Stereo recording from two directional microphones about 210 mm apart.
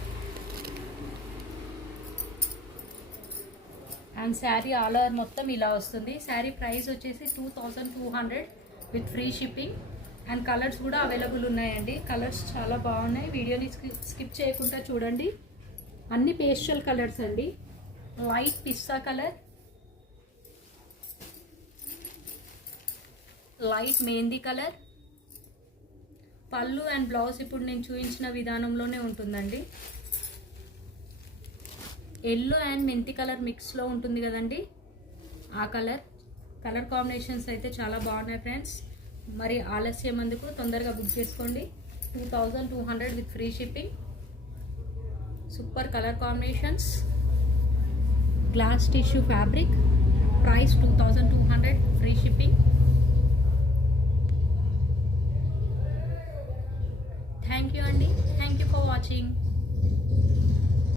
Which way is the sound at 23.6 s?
55° left (ahead or behind).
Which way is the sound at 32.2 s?
55° left (ahead or behind).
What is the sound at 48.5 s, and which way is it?
A woman's voice, 60° left (ahead or behind).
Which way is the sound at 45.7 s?
45° left (ahead or behind).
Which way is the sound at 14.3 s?
60° left (ahead or behind).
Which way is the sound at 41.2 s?
55° left (ahead or behind).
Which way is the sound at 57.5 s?
60° left (ahead or behind).